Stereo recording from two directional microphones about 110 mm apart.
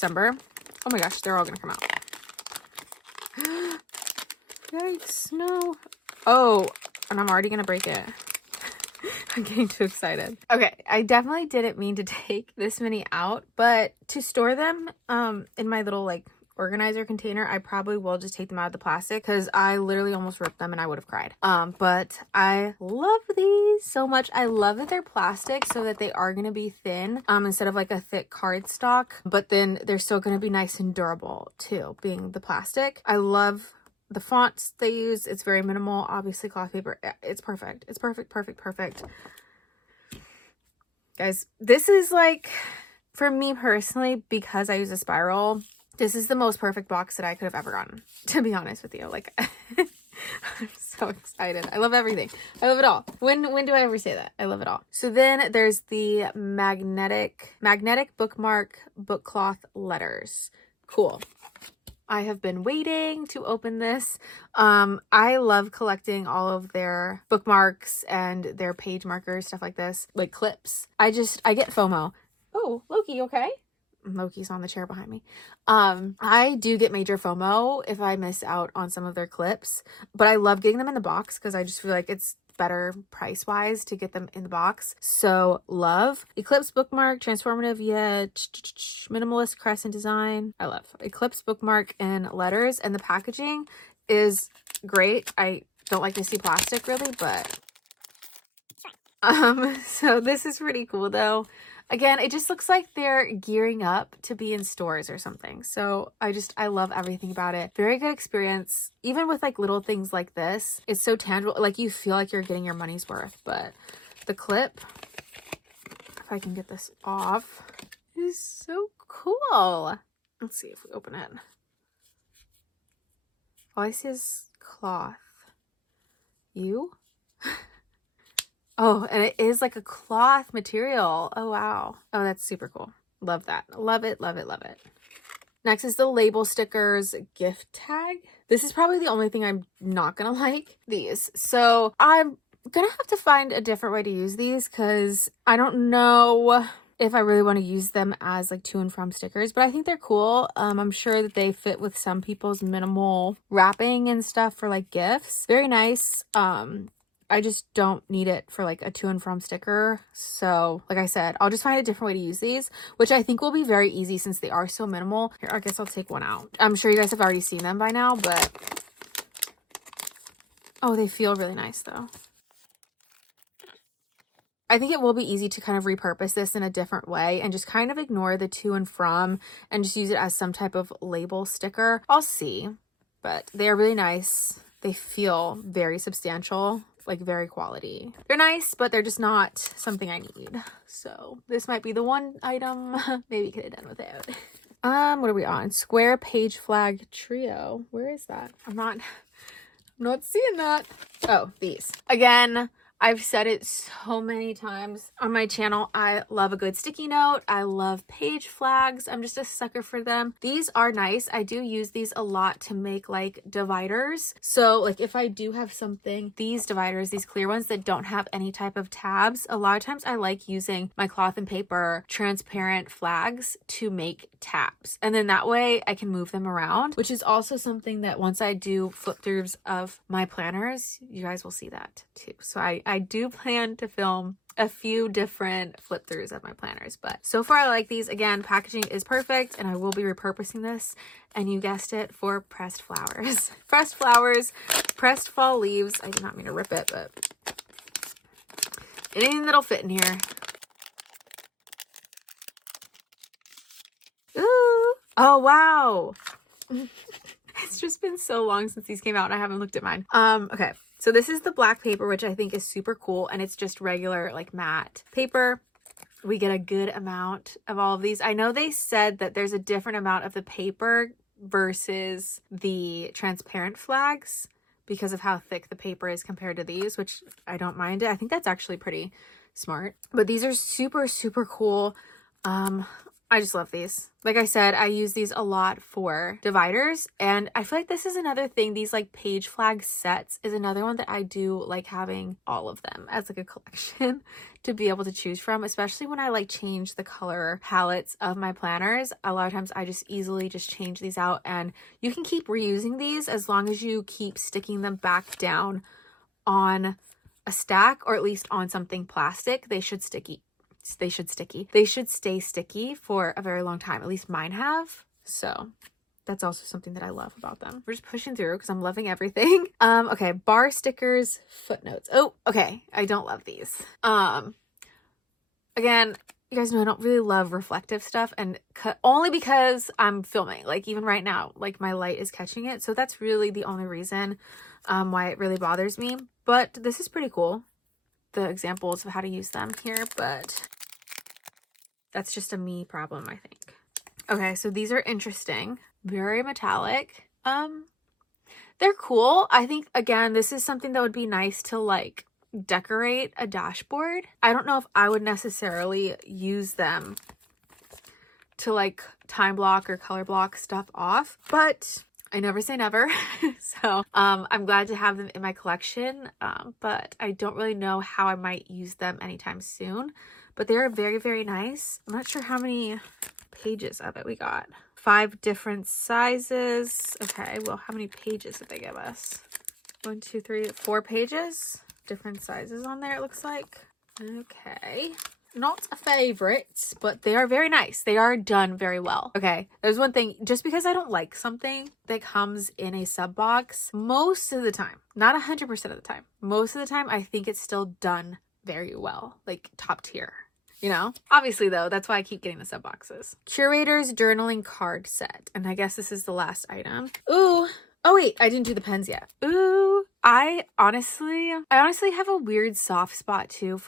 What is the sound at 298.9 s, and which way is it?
Speech, 20° left (ahead or behind).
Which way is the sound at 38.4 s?
15° left (ahead or behind).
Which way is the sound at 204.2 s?
5° right (ahead or behind).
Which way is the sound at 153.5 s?
30° left (ahead or behind).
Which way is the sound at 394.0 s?
35° left (ahead or behind).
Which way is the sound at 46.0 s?
20° left (ahead or behind).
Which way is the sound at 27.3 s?
40° left (ahead or behind).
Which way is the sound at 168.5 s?
Centre (ahead or behind).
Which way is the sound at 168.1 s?
10° left (ahead or behind).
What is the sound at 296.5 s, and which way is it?
Speech, 30° left (ahead or behind).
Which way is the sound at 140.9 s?
25° left (ahead or behind).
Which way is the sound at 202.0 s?
15° left (ahead or behind).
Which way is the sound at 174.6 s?
40° left (ahead or behind).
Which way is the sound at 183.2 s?
40° left (ahead or behind).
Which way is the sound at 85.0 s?
40° left (ahead or behind).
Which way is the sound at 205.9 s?
30° left (ahead or behind).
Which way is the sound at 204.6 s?
5° right (ahead or behind).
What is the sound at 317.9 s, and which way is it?
Speech, 15° left (ahead or behind).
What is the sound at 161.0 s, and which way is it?
Speech, 40° left (ahead or behind).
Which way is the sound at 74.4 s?
35° left (ahead or behind).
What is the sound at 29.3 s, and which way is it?
Speech, 40° left (ahead or behind).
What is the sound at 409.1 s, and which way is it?
A woman's voice, 15° left (ahead or behind).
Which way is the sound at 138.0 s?
50° left (ahead or behind).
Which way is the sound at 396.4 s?
35° left (ahead or behind).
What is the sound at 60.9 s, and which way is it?
Speech, 50° left (ahead or behind).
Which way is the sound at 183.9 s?
40° left (ahead or behind).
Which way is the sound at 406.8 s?
45° left (ahead or behind).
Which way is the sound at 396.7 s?
20° left (ahead or behind).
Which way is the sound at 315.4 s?
35° left (ahead or behind).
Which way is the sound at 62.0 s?
20° left (ahead or behind).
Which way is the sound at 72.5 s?
10° left (ahead or behind).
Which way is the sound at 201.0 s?
55° left (ahead or behind).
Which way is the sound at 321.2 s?
50° left (ahead or behind).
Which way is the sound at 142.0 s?
35° left (ahead or behind).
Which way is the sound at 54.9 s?
30° left (ahead or behind).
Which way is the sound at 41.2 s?
20° left (ahead or behind).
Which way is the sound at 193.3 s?
25° left (ahead or behind).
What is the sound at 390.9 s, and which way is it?
Speech, 20° left (ahead or behind).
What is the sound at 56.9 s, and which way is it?
Speech, 25° left (ahead or behind).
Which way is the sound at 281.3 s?
20° left (ahead or behind).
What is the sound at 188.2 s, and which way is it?
A woman's voice, 15° left (ahead or behind).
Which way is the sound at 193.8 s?
40° left (ahead or behind).